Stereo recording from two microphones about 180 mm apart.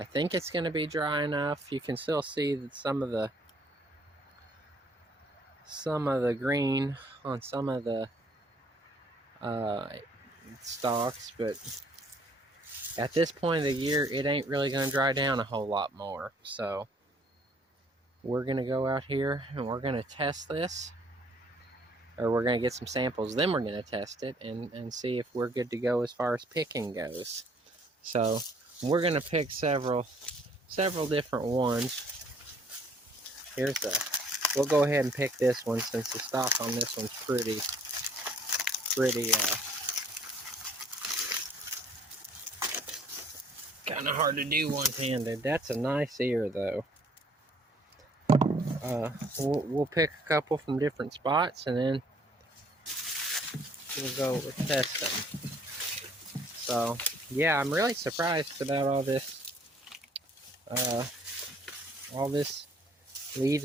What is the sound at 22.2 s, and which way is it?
Speech, 15° right (ahead or behind).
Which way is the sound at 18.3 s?
25° right (ahead or behind).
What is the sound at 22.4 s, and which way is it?
Speech, 25° right (ahead or behind).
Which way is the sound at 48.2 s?
25° right (ahead or behind).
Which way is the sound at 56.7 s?
5° right (ahead or behind).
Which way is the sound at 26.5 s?
20° right (ahead or behind).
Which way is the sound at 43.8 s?
40° right (ahead or behind).